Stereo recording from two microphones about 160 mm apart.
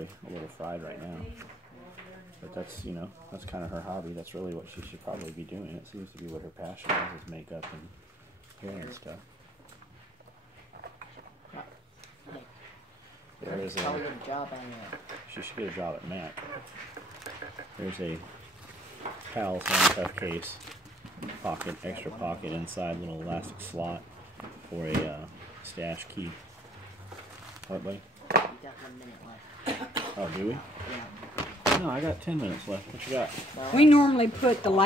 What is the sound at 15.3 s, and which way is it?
Speech, 15° right (ahead or behind).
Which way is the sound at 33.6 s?
35° left (ahead or behind).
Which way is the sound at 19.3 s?
10° right (ahead or behind).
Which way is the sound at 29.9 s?
25° right (ahead or behind).